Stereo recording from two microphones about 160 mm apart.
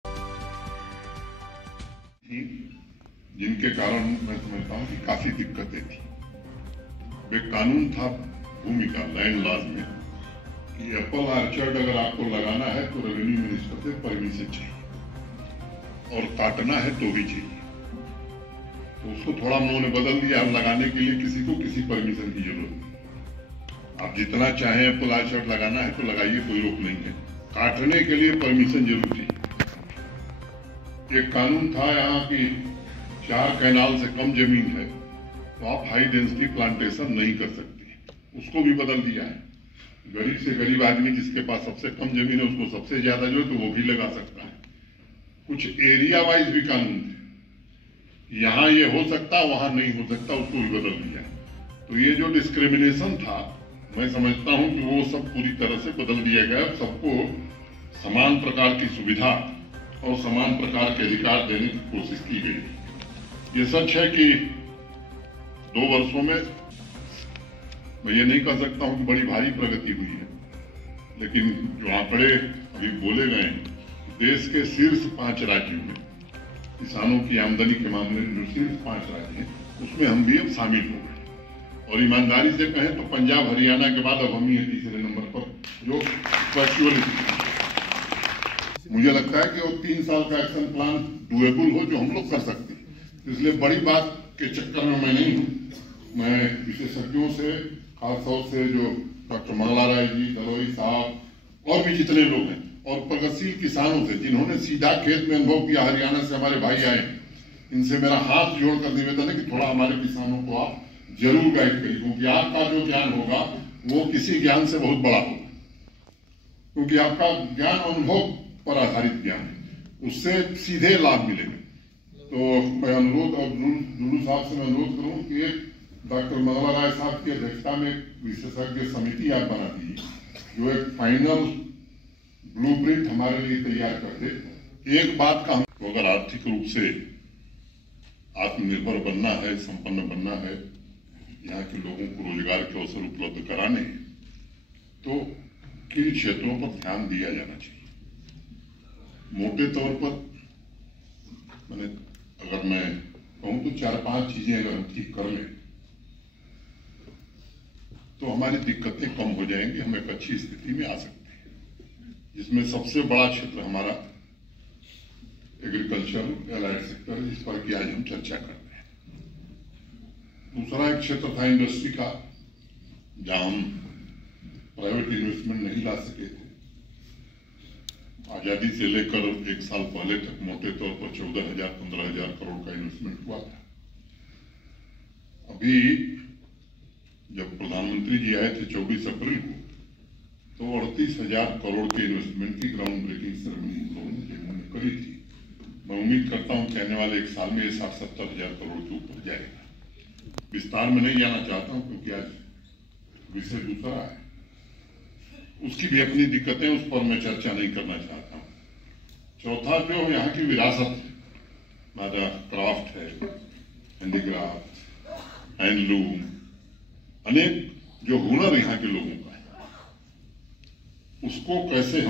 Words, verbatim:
जिनके कारण मैं समझता हूँ कि काफी दिक्कतें थी। वे कानून था भूमि का, लैंड लॉज में, कि एप्पल ऑर्चर्ड अगर आपको लगाना है तो रेवेन्यू मिनिस्टर से परमिशन चाहिए और काटना है तो भी चाहिए। तो उसको थोड़ा उन्होंने बदल दिया, लगाने के लिए किसी को किसी परमिशन की जरूरत नहीं। आप जितना चाहें एप्पल ऑर्चर्ड लगाना है तो लगाइए, कोई रोक नहीं है। काटने के लिए परमिशन जरूर चाहिए। एक कानून था यहाँ की चार कैनाल से कम जमीन है तो आप हाई डेंसिटी प्लांटेशन नहीं कर सकते, उसको भी बदल दिया है। गरीब से गरीब आदमी जिसके पास सबसे कम जमीन है उसको सबसे ज्यादा जो है तो वो भी लगा सकता है। कुछ एरिया वाइज भी कानून थे, यहाँ ये हो सकता वहां नहीं हो सकता, उसको भी बदल दिया है। तो ये जो डिस्क्रिमिनेशन था, मैं समझता हूं कि वो सब पूरी तरह से बदल दिया गया। सबको समान प्रकार की सुविधा और समान प्रकार के अधिकार देने की कोशिश की गई। ये सच है कि दो वर्षों में मैं ये नहीं कह सकता हूं कि बड़ी भारी प्रगति हुई है, लेकिन जो आंकड़े अभी बोले गए देश के शीर्ष पांच राज्यों में किसानों की आमदनी के मामले में जो शीर्ष पांच राज्य हैं उसमें हम भी अब शामिल हो गए। और ईमानदारी से कहें तो पंजाब हरियाणा के बाद अब हम ही तीसरे नंबर पर जो वर्चुअली। मुझे लगता है कि वो तीन साल का एक्शन प्लान डुएबल हो जो हम लोग कर सकते हैं। इसलिए बड़ी बात के चक्कर में मैं नहीं हूँ। मैं विशेषज्ञों से, खासतौर से जो डॉक्टर मंगला राय जी, दलोई साहब और भी जितने लोग हैं, और प्रगतिशील किसानों से जिन्होंने सीधा खेत में अनुभव किया, हरियाणा से हमारे भाई आए, इनसे मेरा हाथ जोड़कर निवेदन है कि थोड़ा हमारे किसानों को आप जरूर गाइड करिए, क्योंकि आपका जो ज्ञान होगा वो किसी ज्ञान से बहुत बड़ा होगा, क्योंकि आपका ज्ञान अनुभव पर आधारित ज्ञान है, उससे सीधे लाभ मिलेगा। तो मैं अनुरोध और जुलू साहब से मैं अनुरोध करूं कि डॉक्टर मंगला राय साहब की अध्यक्षता में विशेषज्ञ समिति आप बना दीजिए जो एक फाइनल ब्लूप्रिंट हमारे लिए तैयार करते। एक बात का हम तो अगर आर्थिक रूप से आत्मनिर्भर बनना है, संपन्न बनना है, यहाँ के लोगों को रोजगार के अवसर उपलब्ध कराने, तो किन क्षेत्रों पर ध्यान दिया जाना चाहिए। मोटे तौर पर मैंने अगर मैं कहूँ तो चार पांच चीजें अगर हम ठीक कर लें तो हमारी दिक्कतें कम हो जाएंगी, हम एक अच्छी स्थिति में आ सकते हैं। जिसमें सबसे बड़ा क्षेत्र हमारा एग्रीकल्चर एलाइड सेक्टर है, जिस पर कि आज हम चर्चा कर रहे हैं। दूसरा एक क्षेत्र था इंडस्ट्री का, जहां हम प्राइवेट इन्वेस्टमेंट नहीं ला सके थे। आजादी से लेकर एक साल पहले तक मोटे तौर पर चौदह हजार पंद्रह हजार करोड़ का इन्वेस्टमेंट हुआ था। अभी जब प्रधानमंत्री जी आए थे चौबीस अप्रैल को, तो अड़तीस हजार करोड़ के इन्वेस्टमेंट की ग्राउंड ब्रेकिंग सेरेमनी हम लोगों ने जम्मू में करी थी। मैं उम्मीद करता हूं कि आने वाले एक साल में ये साठ सत्तर हजार करोड़ के ऊपर जाएगा। विस्तार में नहीं जाना चाहता हूं क्योंकि आज विषय दूसरा है, उसकी भी अपनी दिक्कतें, उस पर मैं चर्चा नहीं करना चाहता हूँ। चौथा जो यहाँ की विरासत है, मादा क्राफ्ट है, हैंडीक्राफ्ट, हैंडलूम, अनेक जो हुनर यहाँ के लोगों का है, उसको कैसे हम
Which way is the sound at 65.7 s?
35° left (ahead or behind).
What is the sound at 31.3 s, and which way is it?
A man's voice, 35° left (ahead or behind).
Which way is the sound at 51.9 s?
40° left (ahead or behind).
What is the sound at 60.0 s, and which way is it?
Speech, 40° left (ahead or behind).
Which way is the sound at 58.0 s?
40° left (ahead or behind).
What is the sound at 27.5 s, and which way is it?
A man's voice, 35° left (ahead or behind).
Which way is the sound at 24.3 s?
35° left (ahead or behind).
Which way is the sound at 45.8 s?
35° left (ahead or behind).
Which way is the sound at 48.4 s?
40° left (ahead or behind).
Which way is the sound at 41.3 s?
40° left (ahead or behind).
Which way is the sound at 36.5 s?
35° left (ahead or behind).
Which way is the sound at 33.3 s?
35° left (ahead or behind).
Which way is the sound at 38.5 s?
30° left (ahead or behind).